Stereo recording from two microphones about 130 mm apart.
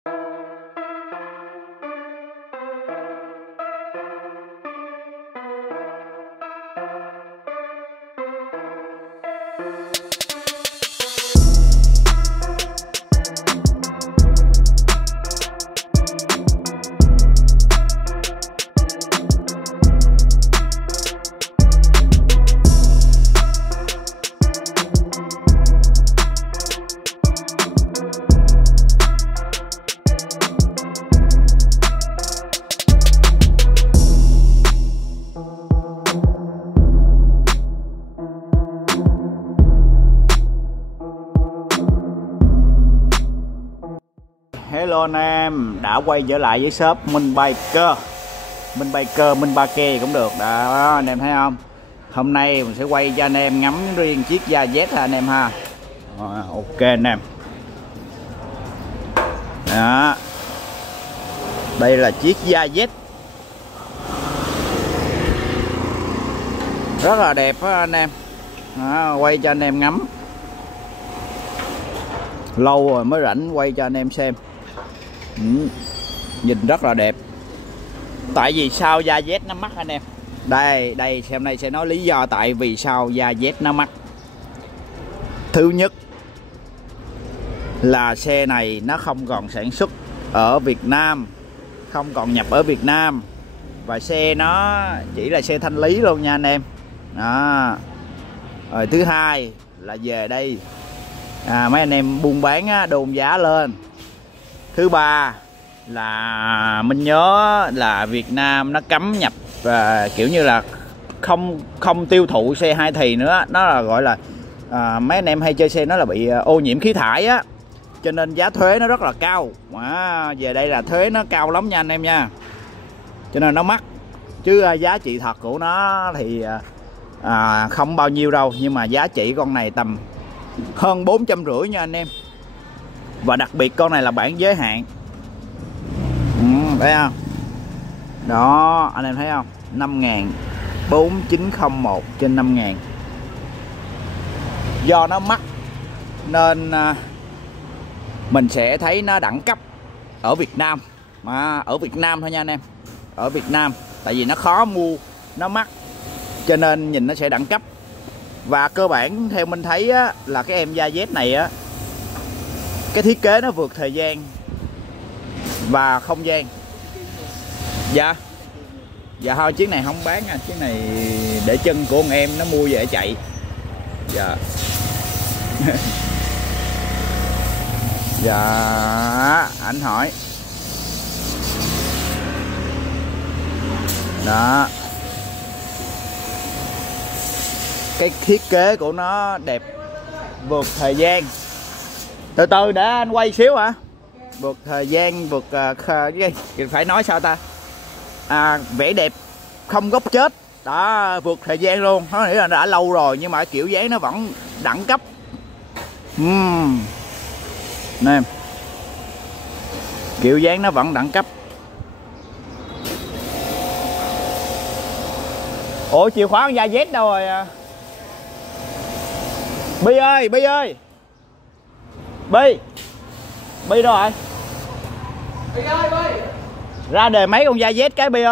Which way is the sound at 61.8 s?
25° left (ahead or behind).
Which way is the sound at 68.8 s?
35° left (ahead or behind).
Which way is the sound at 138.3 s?
25° left (ahead or behind).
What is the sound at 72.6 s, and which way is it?
Speech, 30° left (ahead or behind).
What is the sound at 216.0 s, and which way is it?
Speech, 50° left (ahead or behind).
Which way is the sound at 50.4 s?
20° left (ahead or behind).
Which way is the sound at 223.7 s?
10° left (ahead or behind).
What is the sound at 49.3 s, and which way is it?
Speech, 10° left (ahead or behind).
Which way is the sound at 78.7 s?
15° left (ahead or behind).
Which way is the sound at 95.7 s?
25° left (ahead or behind).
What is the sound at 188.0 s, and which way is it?
Speech, 35° left (ahead or behind).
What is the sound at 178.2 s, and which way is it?
Speech, 40° left (ahead or behind).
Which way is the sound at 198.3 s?
25° left (ahead or behind).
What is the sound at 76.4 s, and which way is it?
Speech, 40° left (ahead or behind).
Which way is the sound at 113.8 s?
20° left (ahead or behind).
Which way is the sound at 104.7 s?
20° left (ahead or behind).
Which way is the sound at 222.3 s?
5° left (ahead or behind).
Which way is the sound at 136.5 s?
30° left (ahead or behind).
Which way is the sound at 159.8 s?
25° left (ahead or behind).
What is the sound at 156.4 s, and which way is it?
A man's voice, 35° left (ahead or behind).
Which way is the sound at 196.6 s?
45° left (ahead or behind).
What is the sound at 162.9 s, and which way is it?
Speech, 30° left (ahead or behind).